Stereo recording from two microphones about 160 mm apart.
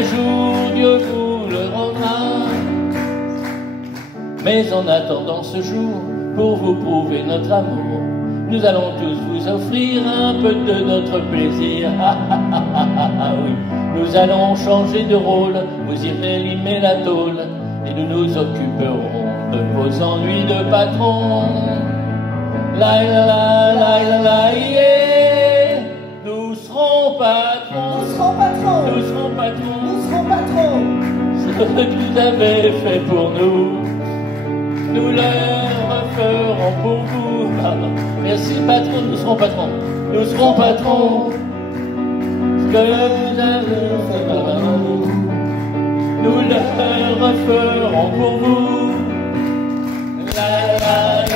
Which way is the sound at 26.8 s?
25° right (ahead or behind).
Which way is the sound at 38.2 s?
25° right (ahead or behind).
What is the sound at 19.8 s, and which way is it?
Music, 25° right (ahead or behind).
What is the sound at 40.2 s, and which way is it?
Music, 25° right (ahead or behind).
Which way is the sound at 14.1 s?
25° right (ahead or behind).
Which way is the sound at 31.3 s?
25° right (ahead or behind).